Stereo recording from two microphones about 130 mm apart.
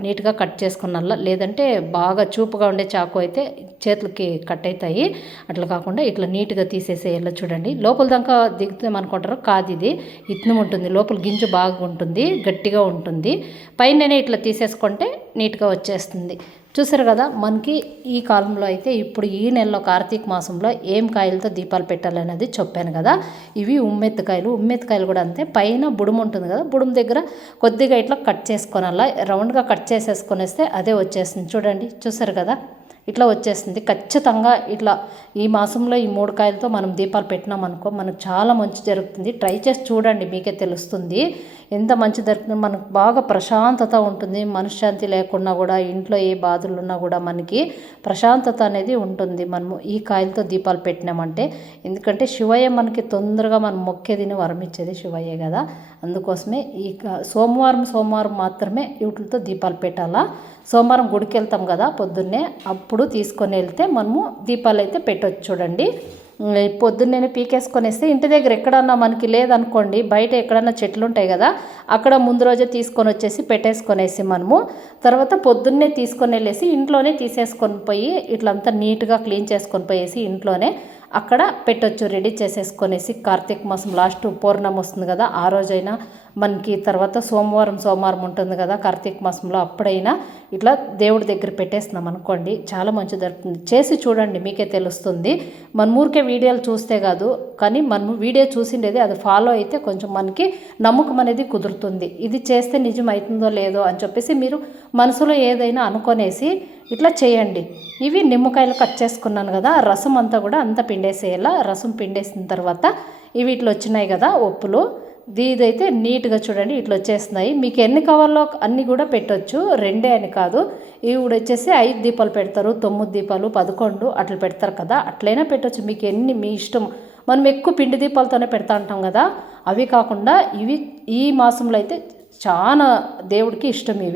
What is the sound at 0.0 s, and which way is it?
A woman's voice, 5° left (ahead or behind).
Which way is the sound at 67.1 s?
5° left (ahead or behind).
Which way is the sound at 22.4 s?
Centre (ahead or behind).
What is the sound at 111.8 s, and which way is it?
A woman's voice, 10° left (ahead or behind).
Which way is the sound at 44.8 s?
5° left (ahead or behind).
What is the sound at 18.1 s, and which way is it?
A woman's voice, 15° right (ahead or behind).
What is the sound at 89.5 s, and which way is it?
A woman's voice, 10° left (ahead or behind).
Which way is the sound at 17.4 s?
30° right (ahead or behind).